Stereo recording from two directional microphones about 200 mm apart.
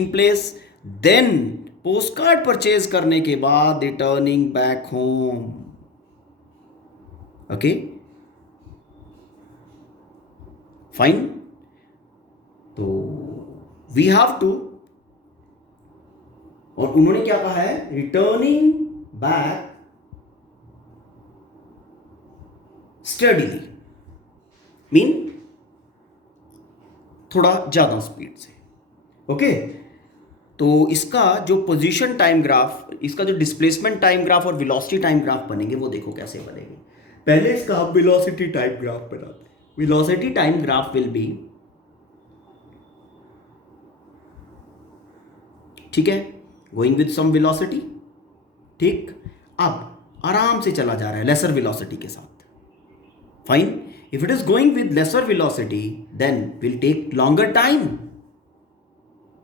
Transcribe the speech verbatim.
Place, then post card purchase करने के बाद returning back home. Okay fine. तो वी हैव टू, और उन्होंने क्या कहा है, रिटर्निंग बैक स्टडीली, मीन थोड़ा ज्यादा स्पीड से। ओके तो इसका जो पोजीशन टाइम ग्राफ, इसका जो डिस्प्लेसमेंट टाइम ग्राफ और वेलोसिटी टाइम ग्राफ बनेंगे वो देखो कैसे बनेंगे। पहले इसका हम वेलोसिटी टाइम ग्राफ बनाते हैं। Velocity time graph will be, ठीक है, गोइंग विद सम वेलोसिटी, ठीक, अब आराम से चला जा रहा है लेसर वेलोसिटी के साथ, fine. If it is going with laser velocity then will take longer time,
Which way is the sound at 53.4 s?
50° left (ahead or behind).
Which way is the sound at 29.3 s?
65° left (ahead or behind).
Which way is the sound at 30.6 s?
55° left (ahead or behind).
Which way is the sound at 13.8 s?
60° left (ahead or behind).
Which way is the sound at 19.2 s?
65° left (ahead or behind).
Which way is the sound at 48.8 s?
55° left (ahead or behind).